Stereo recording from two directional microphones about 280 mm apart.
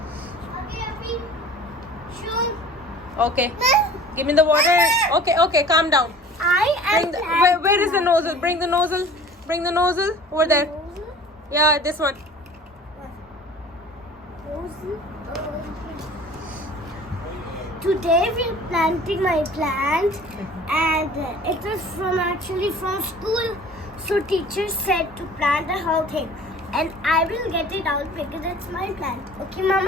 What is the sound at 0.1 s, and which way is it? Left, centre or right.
Children playing, centre.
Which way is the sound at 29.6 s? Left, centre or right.
Centre.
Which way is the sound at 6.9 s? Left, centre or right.
Centre.